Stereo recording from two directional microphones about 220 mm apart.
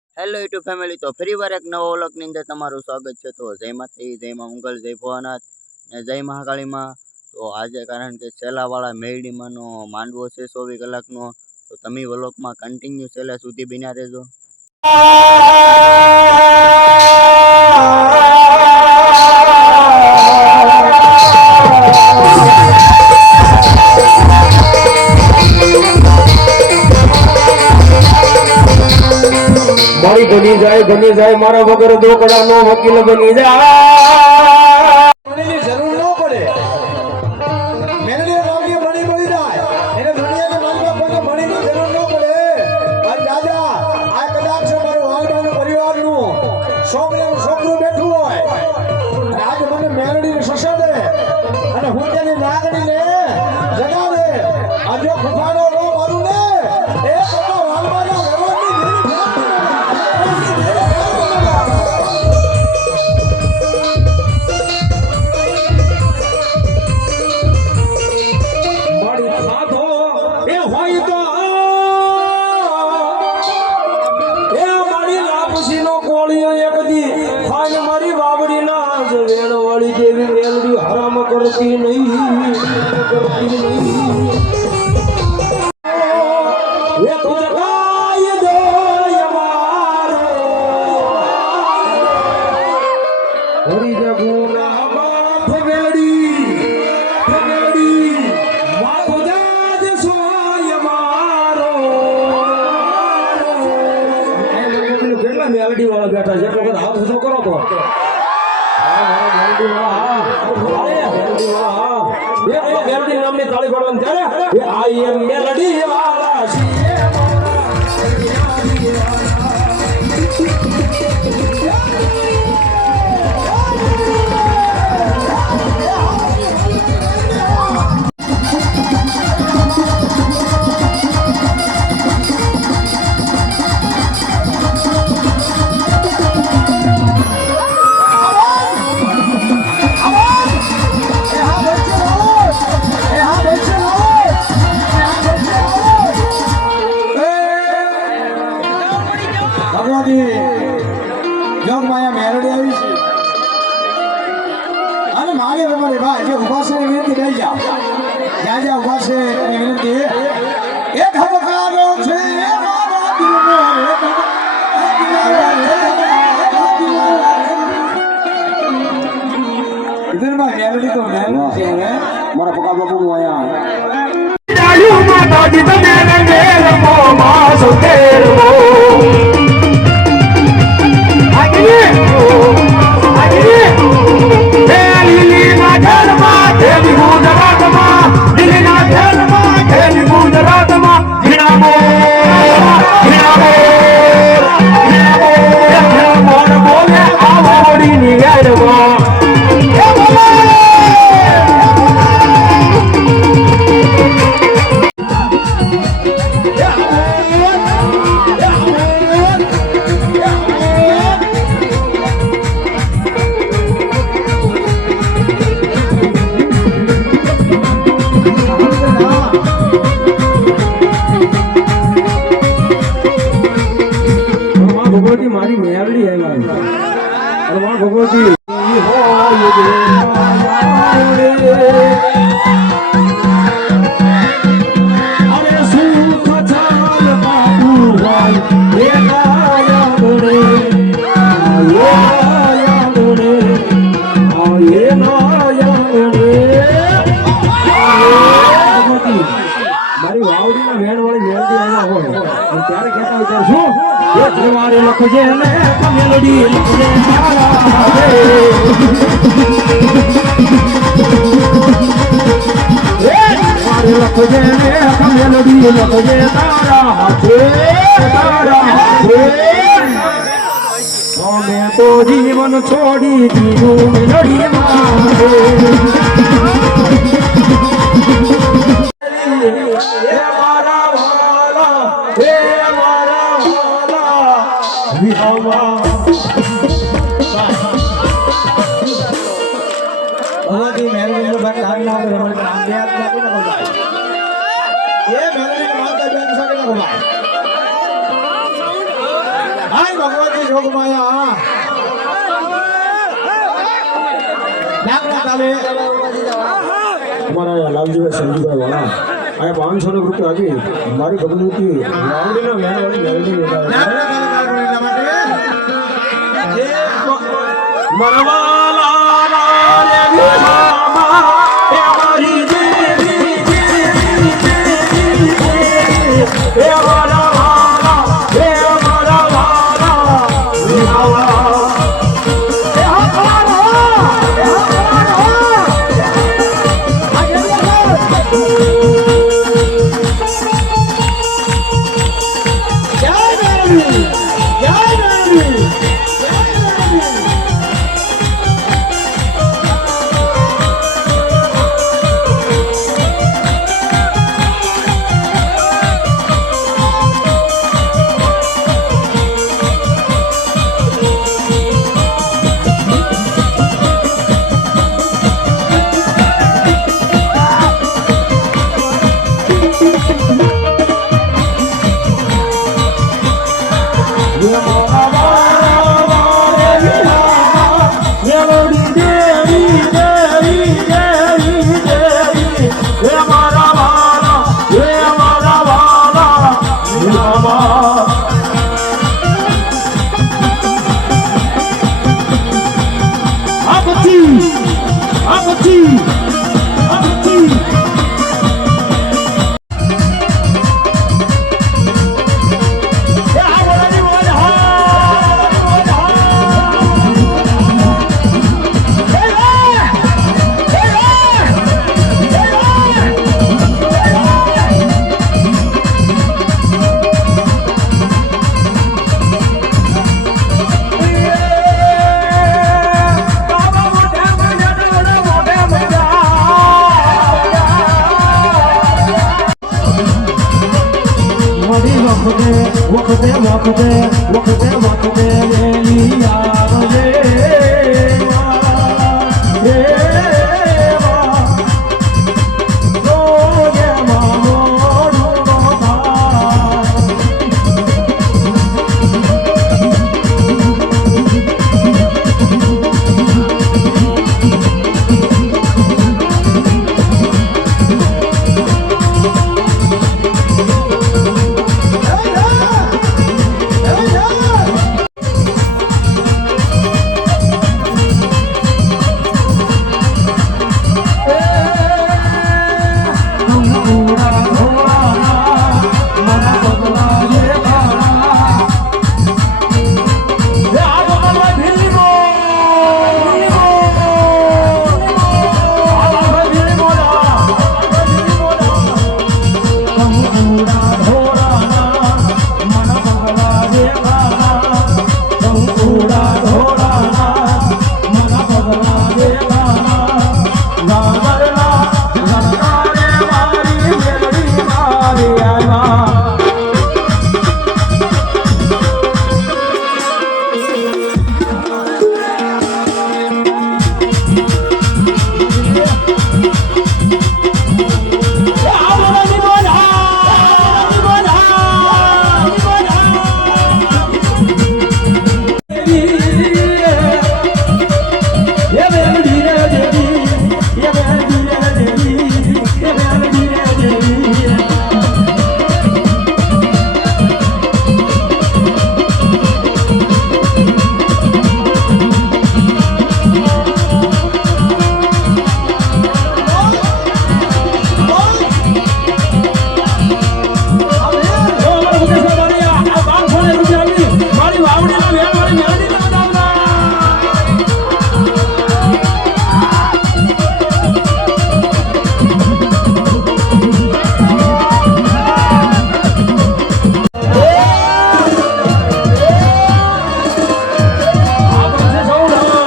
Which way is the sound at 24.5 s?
35° right (ahead or behind).